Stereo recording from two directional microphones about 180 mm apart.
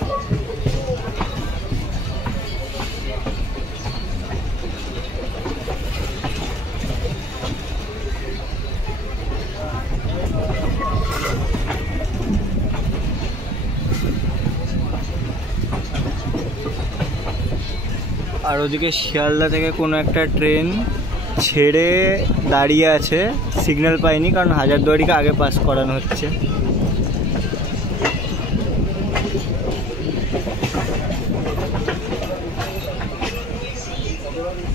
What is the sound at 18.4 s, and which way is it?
Speech, 20° right (ahead or behind).